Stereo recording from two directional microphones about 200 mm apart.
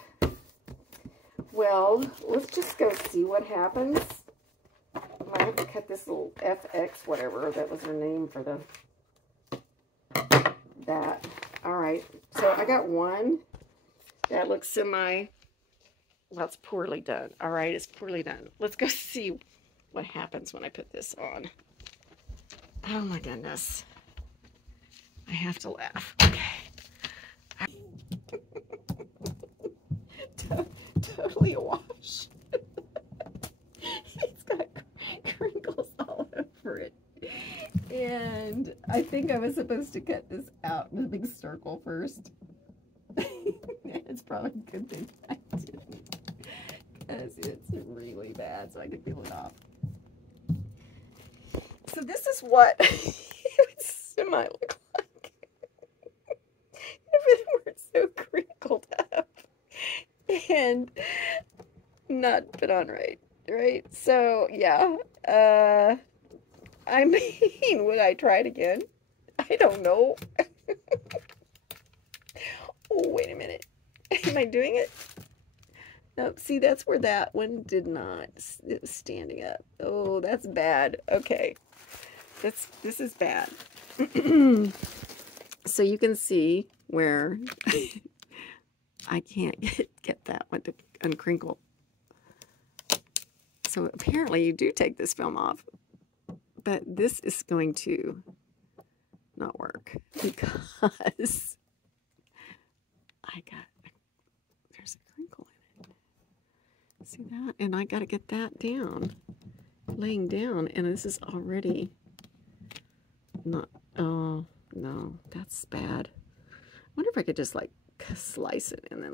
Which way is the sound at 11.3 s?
5° right (ahead or behind).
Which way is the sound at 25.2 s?
10° left (ahead or behind).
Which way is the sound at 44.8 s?
15° left (ahead or behind).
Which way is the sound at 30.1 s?
20° left (ahead or behind).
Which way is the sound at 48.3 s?
15° left (ahead or behind).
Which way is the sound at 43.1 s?
15° left (ahead or behind).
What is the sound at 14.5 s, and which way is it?
Speech, 25° left (ahead or behind).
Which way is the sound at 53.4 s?
45° left (ahead or behind).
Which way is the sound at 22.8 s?
15° left (ahead or behind).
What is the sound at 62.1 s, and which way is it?
Speech, 40° left (ahead or behind).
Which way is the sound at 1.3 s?
10° left (ahead or behind).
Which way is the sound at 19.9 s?
20° left (ahead or behind).